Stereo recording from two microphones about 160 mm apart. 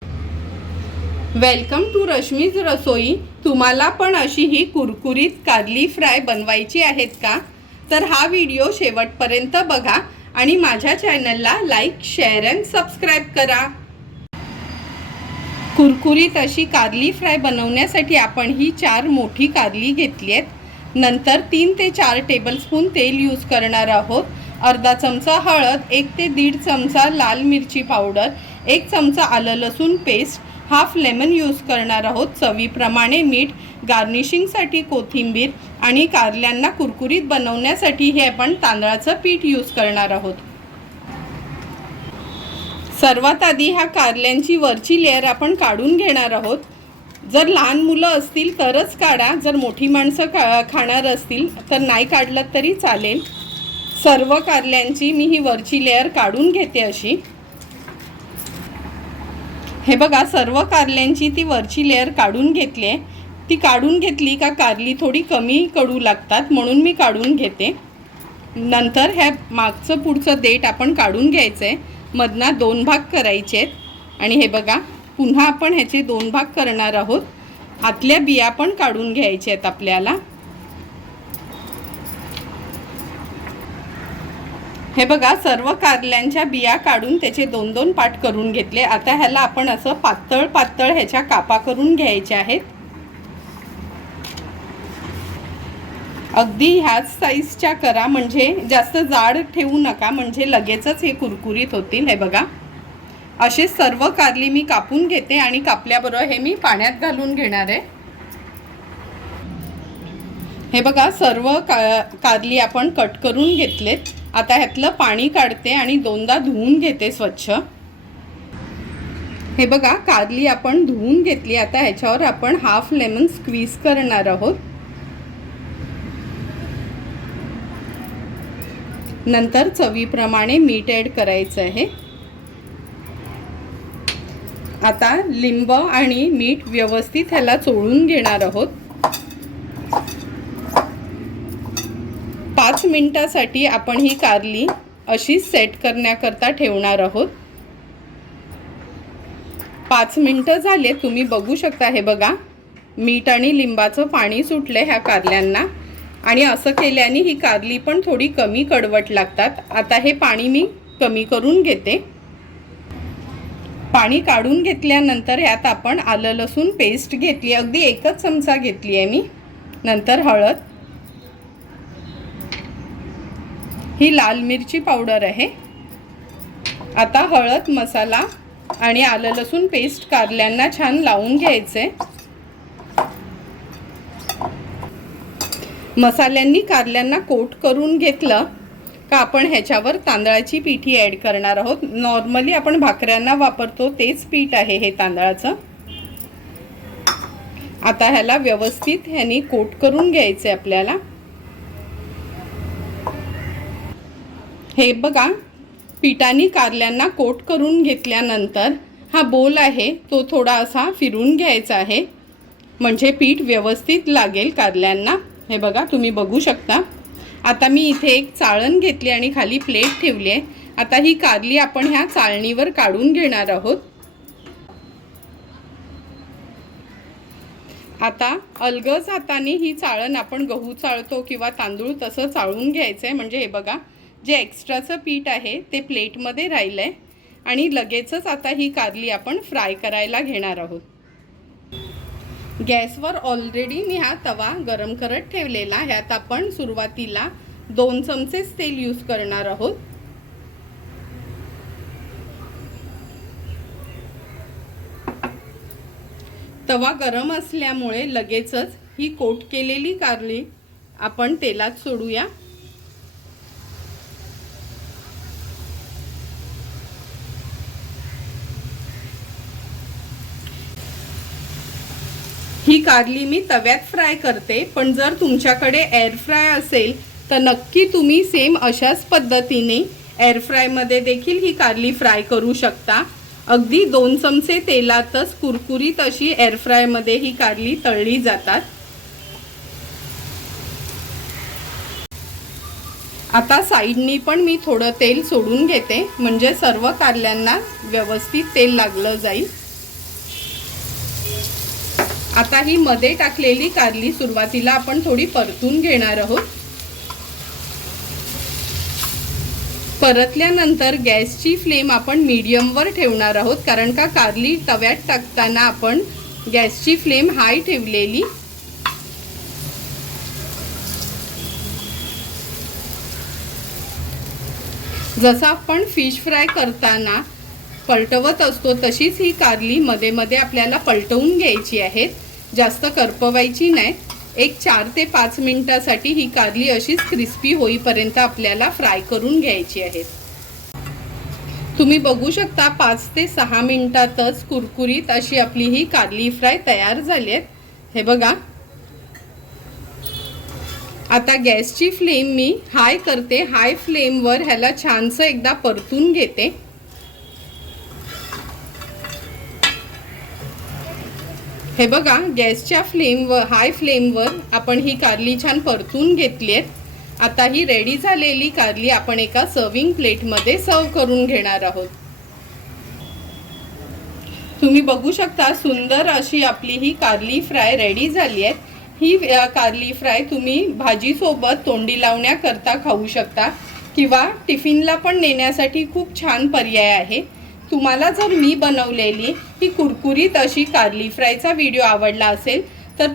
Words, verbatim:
Welcome to Rashmi's रसोई। तुम्हाला पण अशी ही कुरकुरीत कारली फ्राय बनवायची आहेत का? तर हा व्हिडिओ शेवटपर्यंत बघा आणि माझ्या चॅनलला लाईक, शेअर अँड सबस्क्राइब करा। कुरकुरीत अशी कारली फ्राय बनवण्यासाठी आपण ही चार मोठी कारली घेतली आहेत। नंतर तीन ते चार टेबलस्पून तेल यूज करणार आहोत। अर्धा चमचा हळद, एक ते दीड चमचा लाल मिरची पावडर, एक चमचा आलं लसूण पेस्ट, हाफ लेमन यूज करणार आहोत, चवीप्रमाणे मीठ, गार्निशिंगसाठी कोथिंबीर आणि कारल्यांना कुरकुरीत बनवण्यासाठी हे आपण तांदळाचं पीठ यूज करणार आहोत। सर्वात आधी ह्या कारल्यांची वरची लेयर आपण काढून घेणार आहोत। जर लहान मुलं असतील तरच काढा, जर मोठी माणसं का खाणार असतील तर नाही काढलं तरी चालेल। सर्व कारल्यांची मी ही वरची लेयर काढून घेते अशी। हे बघा, सर्व कारल्यांची ती वरची लेयर काढून घेतली आहे। ती काढून घेतली का कारली थोडी कमी कडू लागतात, म्हणून मी काढून घेते। नंतर ह्या मागचं पुढचं देठ आपण काढून घ्यायचं आहे, मधना दोन भाग करायचे आहेत आणि हे बघा पुन्हा आपण ह्याचे दोन भाग करणार आहोत। आतल्या बिया पण काढून घ्यायच्या आहेत आपल्याला। हे बघा, सर्व कारल्यांच्या बिया काढून त्याचे दोन दोन पार्ट करून घेतले। आता ह्याला आपण असं पातळ पातळ ह्याच्या कापा करून घ्यायच्या आहेत। अगदी ह्याच साईजच्या करा, म्हणजे जास्त जाड ठेवू नका, म्हणजे लगेचच हे कुरकुरीत होतील। हे बघा, असे सर्व कारली मी कापून घेते आणि कापल्याबरोबर हे मी पाण्यात घालून घेणार आहे। हे बघा, सर्व का कारली आपण कट करून घेतलेत। आता ह्यातलं पाणी काढते आणि दोनदा धुवून घेते स्वच्छ। हे बघा, कारली आपण धुवून घेतली। आता ह्याच्यावर आपण हाफ लेमन स्क्वीज करणार आहोत। नंतर चवीप्रमाणे मीठ ॲड करायचं आहे। आता लिंब आणि मीठ व्यवस्थित ह्याला चोळून घेणार आहोत। पाच मिनिटासाठी आपण ही कारली अशी सेट करण्याकरता ठेवणार आहोत। पाच मिनिटं झाले, तुम्ही बघू शकता। हे बघा, मीठ आणि लिंबाचं पाणी सुटले ह्या कारल्यांना आणि असं केल्याने ही कारली पण थोडी कमी कडवट लागतात। आता हे पाणी मी कमी करून घेते। पाणी काढून घेतल्यानंतर यात आपण आलं लसूण पेस्ट घेतली, अगदी एकच चमचा घेतली आहे मी। नंतर हळद, ही लाल मिरची पावडर आहे। आता हळद, मसाला आणि आलं लसूण पेस्ट कारल्यांना छान लावून घ्यायचे। मसाल्यांनी कारल्यांना कोट करून घेतलं का आपण ह्याच्यावर तांदळाची पिठी ॲड करणार आहोत। नॉर्मली आपण भाकऱ्यांना वापरतो तेच पीठ आहे हे तांदळाचं। आता ह्याला व्यवस्थित ह्यानी कोट करून घ्यायचे आपल्याला। हे बघा, पिठानी कारल्यांना कोट करून घेतल्यानंतर हा बोल आहे तो थोडा असा फिरून घ्यायचा आहे म्हणजे पीठ व्यवस्थित लागेल कारल्यांना। हे बघा तुम्ही बघू शकता। आता मी इथे एक चाळण घेतली आणि खाली प्लेट ठेवली आहे। आता ही कारली आपण ह्या चाळणीवर काढून घेणार आहोत। आता अलगद हाताने ही चाळण आपण गहू चाळतो किंवा तांदूळ तसं चाळून घ्यायचं आहे। म्हणजे हे बघा जे एक्स्ट्राचं पीठ आहे ते प्लेटमध्ये राहिलं आहे आणि लगेचच आता ही कारली आपण फ्राय करायला घेणार आहोत। गॅसवर ऑलरेडी मी हा तवा गरम करत ठेवलेला। ह्यात आपण सुरुवातीला दोन चमचेच तेल यूज करणार आहोत। तवा गरम असल्यामुळे लगेचच ही कोट केलेली कारली आपण तेलात सोडूया। ही कारली मी तव्यात फ्राय करते, पण जर तुमच्याकडे एअर फ्राय असेल तर नक्की तुम्ही सेम अशाच पद्धतीने एअर फ्रायमध्ये देखील ही कारली फ्राय करू शकता। अगदी दोन चमचे तेलातच कुरकुरीत अशी एअर फ्रायमध्ये ही कारली तळली जातात। आता साईडनी पण मी थोडं तेल सोडून घेते, म्हणजे सर्व कारल्यांना व्यवस्थित तेल लागलं जाईल। आता ही मध्ये टाकलेली कारली सुरुवातीला आपण थोडी परतून घेणार आहोत। परतल्यानंतर गॅसची फ्लेम आपण मीडियमवर ठेवणार आहोत, कारण का कारली तव्यात टाकताना आपण गॅसची फ्लेम हाय ठेवलेली। जसं आपण फिश फ्राय करताना पलटवत असतो तशीच ही कारली मध्ये मध्ये आपल्याला पलटवून घ्यायची आहेत, जास्त करपवायची नाही। एक चार ते पाच मिनिटासाठी ही कारली अशीच क्रिस्पी होईपर्यंत आपल्याला फ्राय करून घ्यायची आहे। तुम्ही बघू शकता पाच ते सहा मिनिटातच कुरकुरीत अशी आपली ही कारली फ्राय तयार झाली आहे। हे बघा आता गॅसची फ्लेम मी हाय करते। हाय फ्लेमवर ह्याला छानसं एकदा परतून घेते। हे बघा गॅसच्या फ्लेमवर हाय फ्लेमवर आपण ही कारली छान परतून घेतली आहे। आता ही रेडी झालेली कारली आपण एका सर्विंग प्लेटमध्ये सर्व करून घेणार आहोत। तुम्ही बघू शकता सुंदर अशी आपली ही कारली फ्राय रेडी झाली आहे। ही कारली फ्राय तुम्ही भाजीसोबत तोंडी लावण्याकरता खाऊ शकता किंवा टिफिनला पण नेण्यासाठी खूप छान पर्याय आहे। तुम्हाला जर मी बनवलेली ही कुरकुरीत अशी कारली फ्रायचा व्हिडिओ आवडला असेल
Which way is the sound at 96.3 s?
40° left (ahead or behind).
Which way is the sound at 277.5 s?
55° left (ahead or behind).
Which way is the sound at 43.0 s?
40° left (ahead or behind).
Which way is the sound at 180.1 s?
65° left (ahead or behind).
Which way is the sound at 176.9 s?
65° left (ahead or behind).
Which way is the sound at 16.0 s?
55° left (ahead or behind).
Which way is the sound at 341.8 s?
55° left (ahead or behind).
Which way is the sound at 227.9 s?
60° left (ahead or behind).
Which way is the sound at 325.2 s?
55° left (ahead or behind).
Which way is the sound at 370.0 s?
55° left (ahead or behind).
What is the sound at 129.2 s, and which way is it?
A woman's voice, 75° left (ahead or behind).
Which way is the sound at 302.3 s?
65° left (ahead or behind).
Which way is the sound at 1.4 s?
25° left (ahead or behind).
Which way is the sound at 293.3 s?
45° left (ahead or behind).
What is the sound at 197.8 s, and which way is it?
A woman's voice, 40° left (ahead or behind).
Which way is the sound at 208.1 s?
50° left (ahead or behind).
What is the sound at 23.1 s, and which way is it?
A woman's voice, 55° left (ahead or behind).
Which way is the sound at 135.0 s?
90° left.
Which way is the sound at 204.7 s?
45° left (ahead or behind).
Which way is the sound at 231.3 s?
55° left (ahead or behind).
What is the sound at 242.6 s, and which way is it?
A woman's voice, 50° left (ahead or behind).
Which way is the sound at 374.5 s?
45° left (ahead or behind).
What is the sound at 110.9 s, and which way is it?
A woman's voice, 45° left (ahead or behind).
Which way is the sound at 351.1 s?
60° left (ahead or behind).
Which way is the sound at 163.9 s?
60° left (ahead or behind).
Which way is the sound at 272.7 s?
40° left (ahead or behind).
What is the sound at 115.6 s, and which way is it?
A woman's voice, 45° left (ahead or behind).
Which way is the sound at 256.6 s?
50° left (ahead or behind).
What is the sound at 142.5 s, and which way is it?
A woman's voice, 50° left (ahead or behind).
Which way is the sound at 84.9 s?
40° left (ahead or behind).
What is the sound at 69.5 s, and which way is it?
A woman's voice, 45° left (ahead or behind).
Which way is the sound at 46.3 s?
45° left (ahead or behind).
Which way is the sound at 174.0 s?
60° left (ahead or behind).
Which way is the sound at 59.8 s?
40° left (ahead or behind).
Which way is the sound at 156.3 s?
90° left.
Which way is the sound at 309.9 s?
60° left (ahead or behind).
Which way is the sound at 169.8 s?
65° left (ahead or behind).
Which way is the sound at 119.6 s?
60° left (ahead or behind).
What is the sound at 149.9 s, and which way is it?
A woman's voice, 45° left (ahead or behind).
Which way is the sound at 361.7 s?
50° left (ahead or behind).